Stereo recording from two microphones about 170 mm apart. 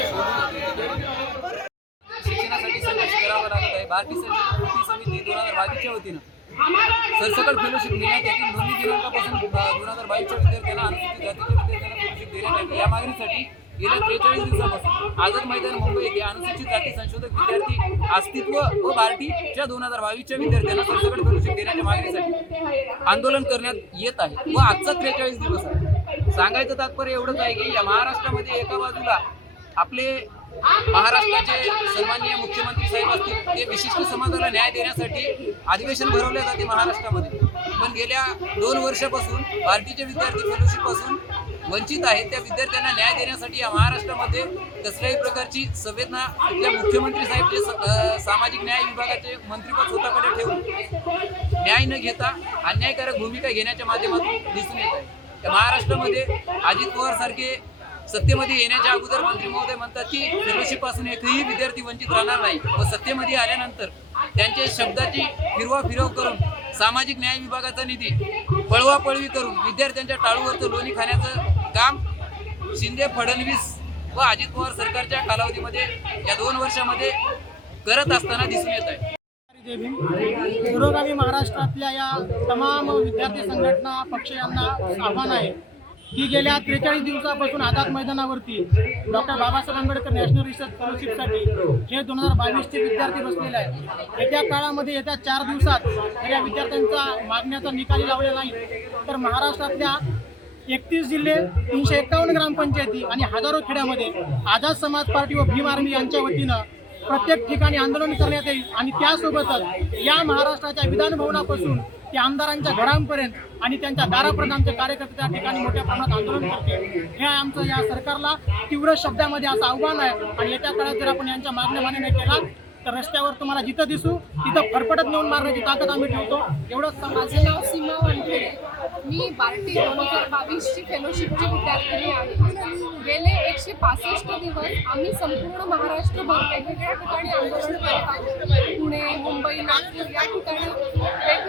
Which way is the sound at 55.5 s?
10° right (ahead or behind).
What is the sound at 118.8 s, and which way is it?
A man's voice, 10° right (ahead or behind).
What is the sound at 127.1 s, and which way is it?
Speech, 25° right (ahead or behind).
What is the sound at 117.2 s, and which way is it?
Speech, 10° right (ahead or behind).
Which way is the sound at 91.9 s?
10° right (ahead or behind).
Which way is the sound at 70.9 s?
10° right (ahead or behind).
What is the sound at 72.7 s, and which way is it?
Speech, 10° right (ahead or behind).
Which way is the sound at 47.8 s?
10° right (ahead or behind).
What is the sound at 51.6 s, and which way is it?
A man's voice, 5° right (ahead or behind).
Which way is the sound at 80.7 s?
10° right (ahead or behind).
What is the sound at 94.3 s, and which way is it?
Speech, 10° right (ahead or behind).